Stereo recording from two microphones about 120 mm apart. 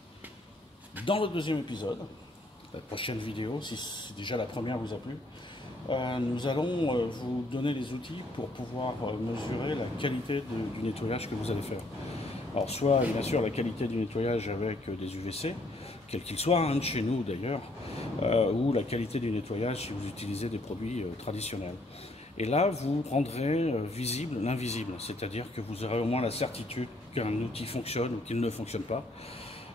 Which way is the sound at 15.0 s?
60° left (ahead or behind).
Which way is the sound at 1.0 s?
45° left (ahead or behind).